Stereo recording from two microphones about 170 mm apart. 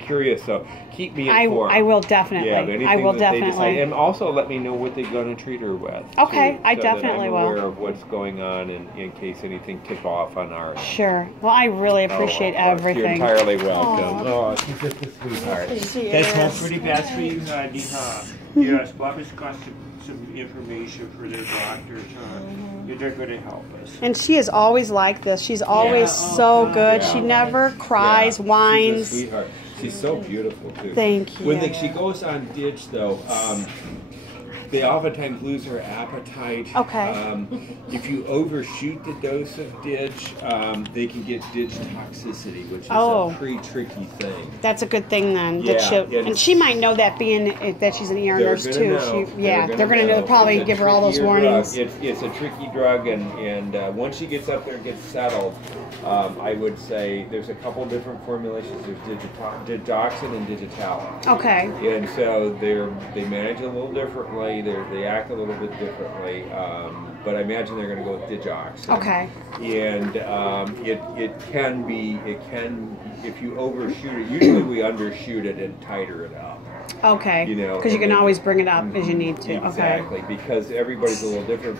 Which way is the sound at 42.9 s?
45° left (ahead or behind).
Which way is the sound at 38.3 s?
55° left (ahead or behind).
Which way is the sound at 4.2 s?
30° left (ahead or behind).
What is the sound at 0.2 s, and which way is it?
A woman's voice, 55° left (ahead or behind).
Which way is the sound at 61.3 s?
60° left (ahead or behind).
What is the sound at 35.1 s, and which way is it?
Speech, 55° left (ahead or behind).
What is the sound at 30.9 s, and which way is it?
Speech, 25° left (ahead or behind).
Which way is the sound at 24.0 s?
20° left (ahead or behind).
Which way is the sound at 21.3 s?
15° left (ahead or behind).